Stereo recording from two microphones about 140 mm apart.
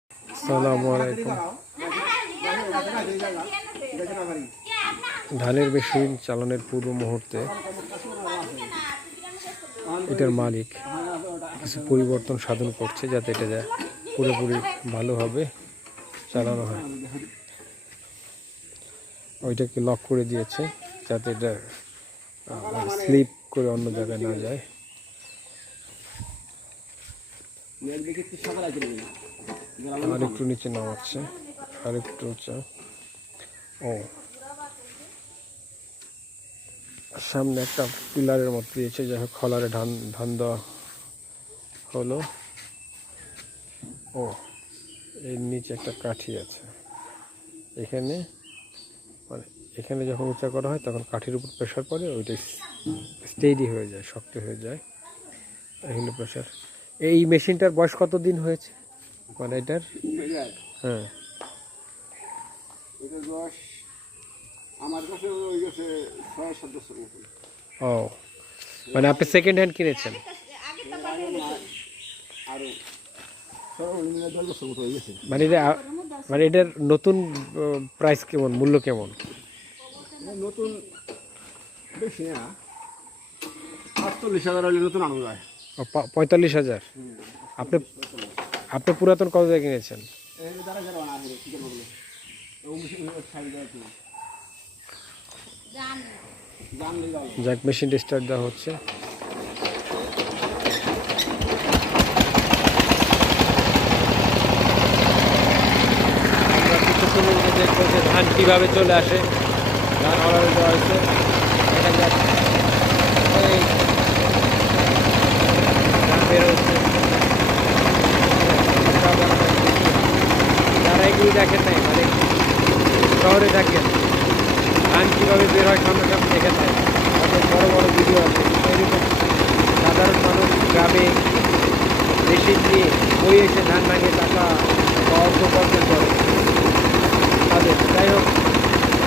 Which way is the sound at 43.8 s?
15° right (ahead or behind).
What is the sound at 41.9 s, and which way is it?
Speech, 5° right (ahead or behind).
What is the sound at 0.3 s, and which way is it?
Speech, 20° right (ahead or behind).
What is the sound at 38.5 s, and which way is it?
Speech, centre (ahead or behind).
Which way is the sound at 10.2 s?
10° right (ahead or behind).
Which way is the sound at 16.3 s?
20° right (ahead or behind).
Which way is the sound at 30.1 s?
10° right (ahead or behind).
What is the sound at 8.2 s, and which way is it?
Children playing, 30° right (ahead or behind).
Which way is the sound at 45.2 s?
5° right (ahead or behind).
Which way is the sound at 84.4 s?
10° right (ahead or behind).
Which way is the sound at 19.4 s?
20° right (ahead or behind).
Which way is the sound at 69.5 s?
5° right (ahead or behind).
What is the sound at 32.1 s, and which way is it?
Speech, 10° right (ahead or behind).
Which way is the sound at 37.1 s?
20° right (ahead or behind).